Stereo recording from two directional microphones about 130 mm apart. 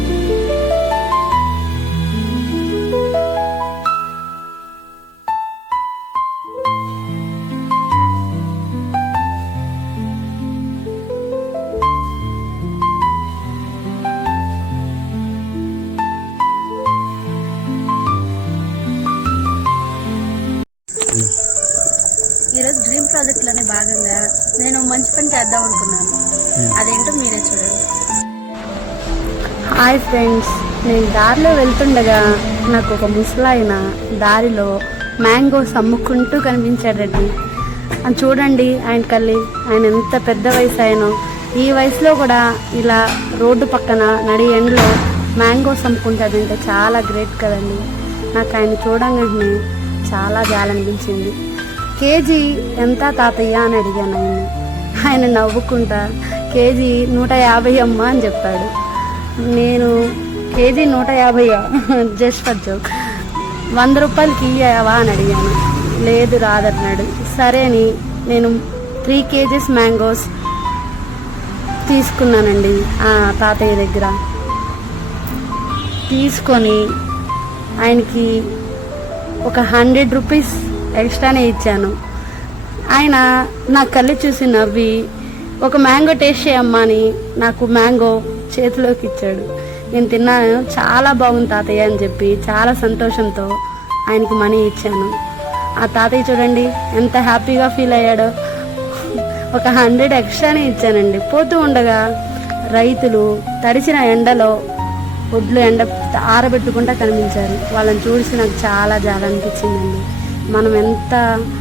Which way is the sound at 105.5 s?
15° right (ahead or behind).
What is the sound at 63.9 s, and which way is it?
Speech, 15° right (ahead or behind).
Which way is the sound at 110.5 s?
20° right (ahead or behind).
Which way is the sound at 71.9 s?
25° right (ahead or behind).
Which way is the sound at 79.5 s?
15° right (ahead or behind).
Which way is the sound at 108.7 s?
25° right (ahead or behind).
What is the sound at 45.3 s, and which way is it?
Speech, 20° right (ahead or behind).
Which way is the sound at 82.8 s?
20° right (ahead or behind).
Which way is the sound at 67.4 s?
15° right (ahead or behind).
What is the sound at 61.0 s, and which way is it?
Speech, 20° right (ahead or behind).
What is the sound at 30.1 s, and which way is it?
Speech, 15° right (ahead or behind).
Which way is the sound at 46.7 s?
20° right (ahead or behind).